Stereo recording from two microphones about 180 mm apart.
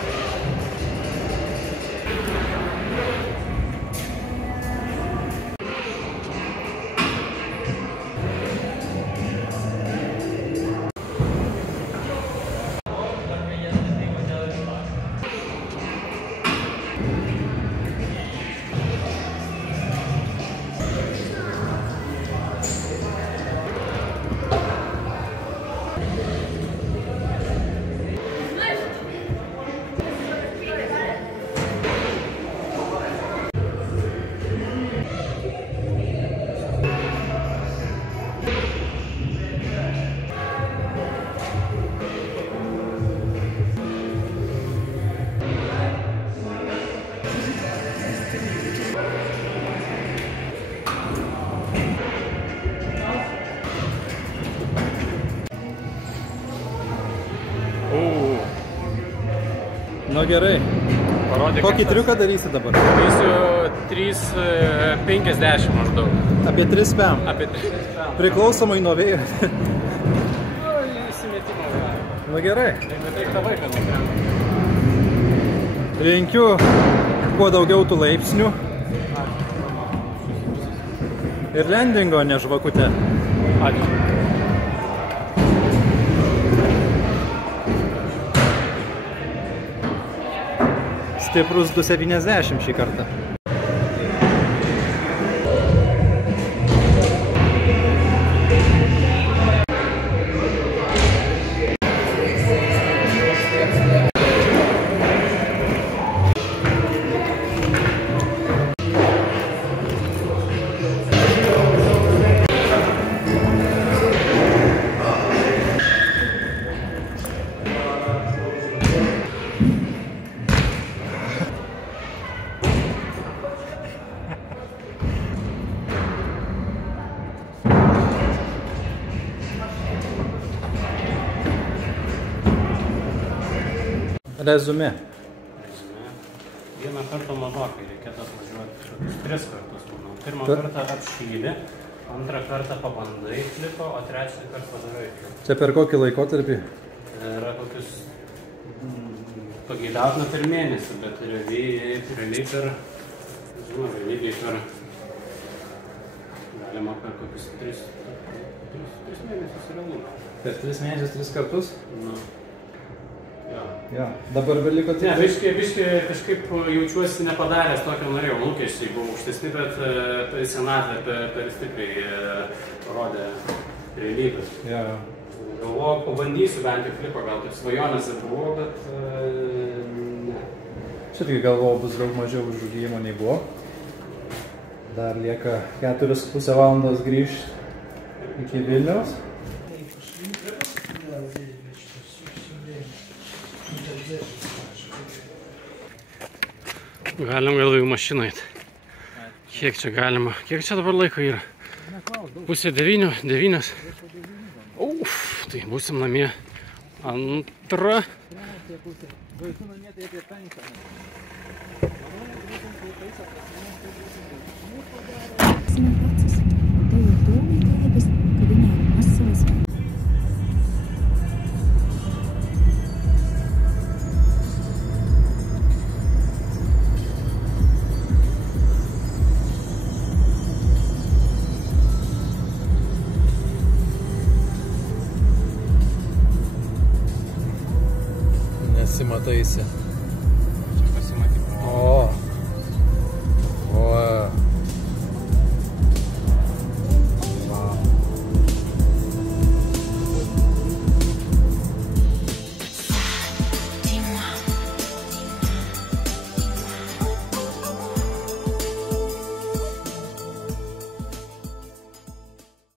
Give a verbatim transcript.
Na gerai. Parodė, kokį triuką darysi dabar? Darysiu trys penkiasdešimt maždaug. Apie tris pem? Apie tris pem. Priklausomai nuo vėjo. Nu, įsimetimo vėjo. Na gerai. Jeigu taip tą vaiką nukrenta. Linkiu kuo daugiau tų laipsnių. Ir landingo, ne žvakutė. Ačiū. Stiprus du septyniasdešimt šį kartą. Rezume. Vieną kartą mažokai reikėtų atvažiuoti kažkokius tris kartus, manau. Pirmą Ta... kartą apšyli, antrą kartą pabandai flipą, o trečią kartą padarai flipą. Čia per kokį laikotarpį? Yra kokius pageidautina per mėnesį, bet realiai, realiai per, žinau, realiai per, galima per kokius tris, tris, tris mėnesius realu. Per tris mėnesius tris kartus? Nu. Ja. Ja. Dabar beliko tik... Ne, biškai, biškai kažkaip jaučiuosi nepadaręs tokio norėjau, lūkesčiai buvo aukštesni, bet per senatvę per, per stipriai parodė realybės. Ja. Galvoju, pabandysiu bent jau flipą, gal taip svajonėse buvo, bet ne. Čia tik galvoju, bus daug mažiau žudijimo nei buvo. Dar lieka keturios su pusę valandos grįžti iki Vilniaus. Galim gal į mašiną eiti. Kiek čia galima? Kiek čia dabar laiko yra? Pusė devynių, devynios. Uff, tai būsim namie antrą. Mataisi. Čia pasimatyk. O. O. Wow.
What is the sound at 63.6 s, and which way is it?
Speech, centre (ahead or behind).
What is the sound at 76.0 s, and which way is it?
Speech, 20° left (ahead or behind).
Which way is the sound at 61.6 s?
25° left (ahead or behind).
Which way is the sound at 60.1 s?
30° left (ahead or behind).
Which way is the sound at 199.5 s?
5° left (ahead or behind).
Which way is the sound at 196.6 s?
5° left (ahead or behind).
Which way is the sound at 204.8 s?
20° left (ahead or behind).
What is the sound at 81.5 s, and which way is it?
Speech, 15° left (ahead or behind).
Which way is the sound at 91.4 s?
10° left (ahead or behind).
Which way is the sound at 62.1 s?
10° left (ahead or behind).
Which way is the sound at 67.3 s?
Centre (ahead or behind).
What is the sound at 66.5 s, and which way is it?
Speech, 20° left (ahead or behind).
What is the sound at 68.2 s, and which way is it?
Speech, 15° left (ahead or behind).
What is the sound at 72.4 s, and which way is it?
Speech, 15° left (ahead or behind).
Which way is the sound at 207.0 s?
25° left (ahead or behind).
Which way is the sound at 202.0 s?
30° left (ahead or behind).